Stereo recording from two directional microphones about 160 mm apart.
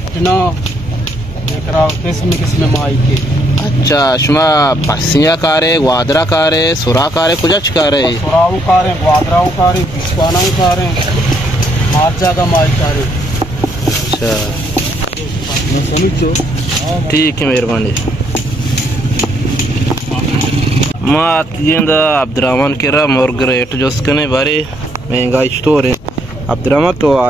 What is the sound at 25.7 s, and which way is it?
Speech, 10° right (ahead or behind).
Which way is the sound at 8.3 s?
5° left (ahead or behind).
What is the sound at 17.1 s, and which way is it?
Speech, 80° left.